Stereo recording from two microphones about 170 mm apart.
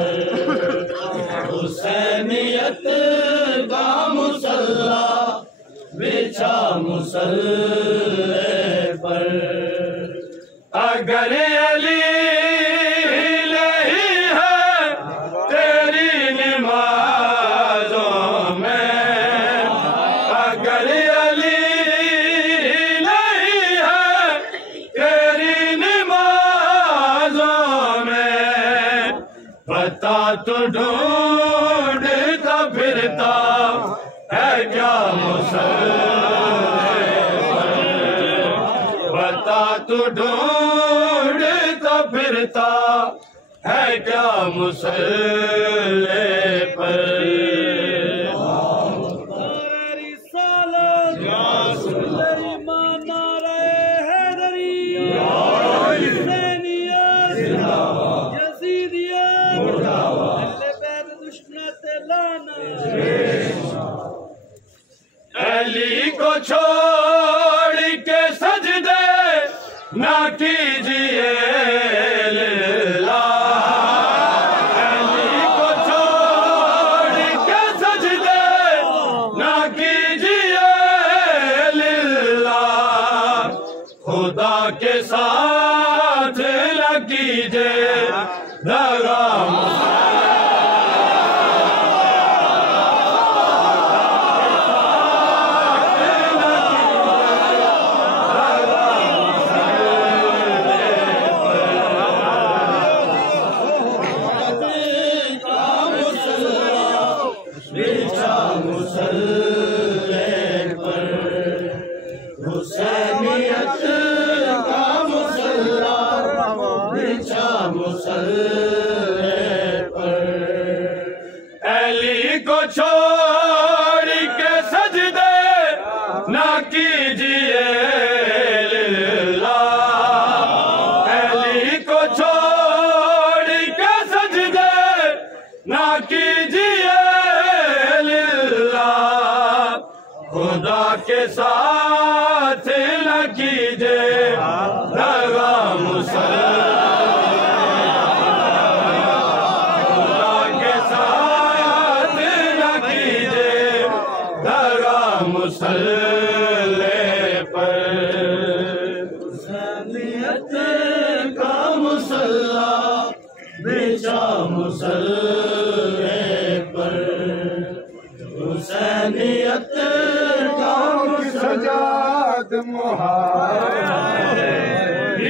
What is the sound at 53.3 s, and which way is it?
Chant, 40° left (ahead or behind).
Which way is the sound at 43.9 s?
Centre (ahead or behind).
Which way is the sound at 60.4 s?
45° left (ahead or behind).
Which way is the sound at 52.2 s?
30° left (ahead or behind).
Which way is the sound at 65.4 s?
5° left (ahead or behind).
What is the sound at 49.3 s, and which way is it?
Male singing, 50° left (ahead or behind).